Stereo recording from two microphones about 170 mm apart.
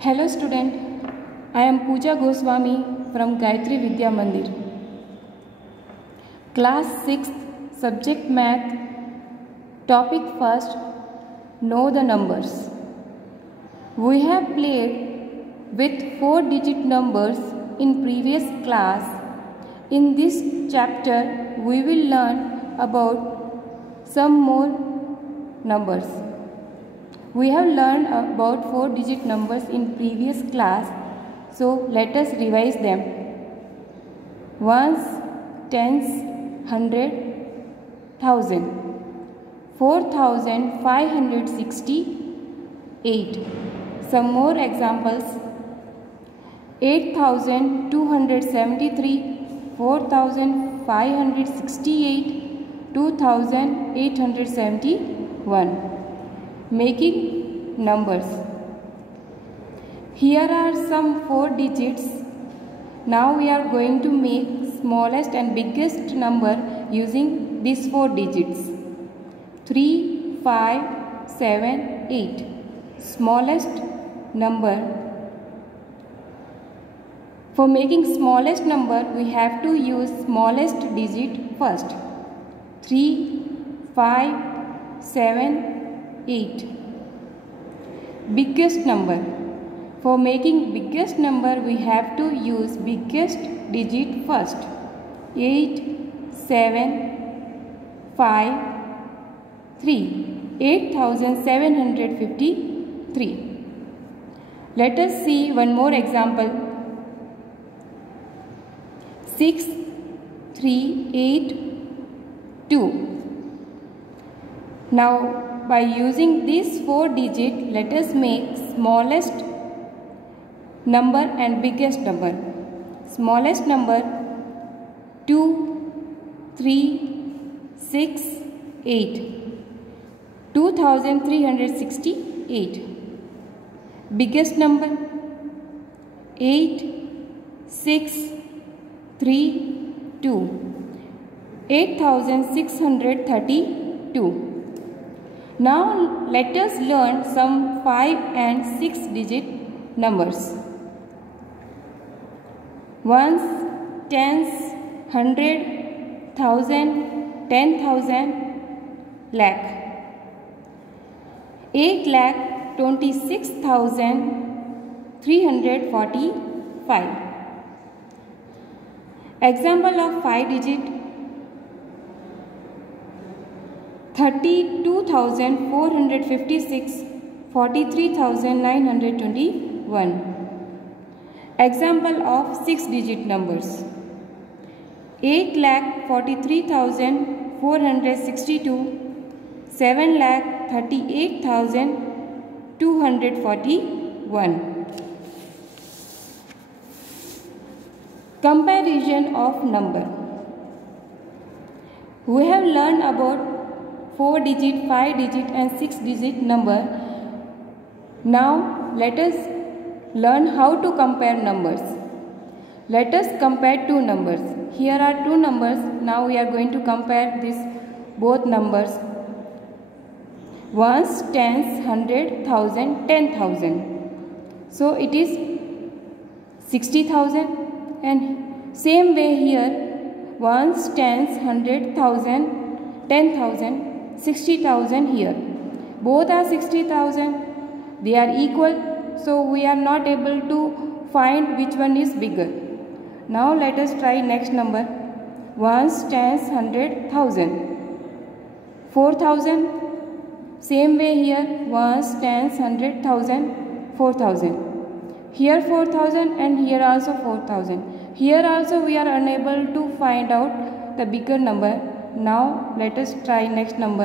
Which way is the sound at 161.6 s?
35° right (ahead or behind).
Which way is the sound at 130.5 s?
30° right (ahead or behind).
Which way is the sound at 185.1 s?
40° right (ahead or behind).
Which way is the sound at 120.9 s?
30° right (ahead or behind).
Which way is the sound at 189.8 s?
40° right (ahead or behind).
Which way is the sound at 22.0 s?
20° right (ahead or behind).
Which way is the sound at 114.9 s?
30° right (ahead or behind).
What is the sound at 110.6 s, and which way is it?
A woman's voice, 30° right (ahead or behind).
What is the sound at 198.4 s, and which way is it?
A woman's voice, 35° right (ahead or behind).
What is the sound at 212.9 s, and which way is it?
A woman's voice, 25° right (ahead or behind).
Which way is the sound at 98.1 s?
30° right (ahead or behind).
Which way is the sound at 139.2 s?
35° right (ahead or behind).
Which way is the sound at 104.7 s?
30° right (ahead or behind).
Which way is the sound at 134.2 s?
35° right (ahead or behind).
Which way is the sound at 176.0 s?
35° right (ahead or behind).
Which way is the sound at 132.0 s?
30° right (ahead or behind).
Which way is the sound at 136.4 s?
35° right (ahead or behind).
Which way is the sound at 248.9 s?
20° right (ahead or behind).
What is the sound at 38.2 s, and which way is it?
A woman's voice, 25° right (ahead or behind).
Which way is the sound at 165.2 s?
35° right (ahead or behind).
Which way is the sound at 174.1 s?
35° right (ahead or behind).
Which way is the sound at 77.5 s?
25° right (ahead or behind).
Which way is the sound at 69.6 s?
25° right (ahead or behind).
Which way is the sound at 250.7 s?
25° right (ahead or behind).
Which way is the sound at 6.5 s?
25° right (ahead or behind).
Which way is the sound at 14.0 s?
20° right (ahead or behind).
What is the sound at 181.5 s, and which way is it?
A woman's voice, 40° right (ahead or behind).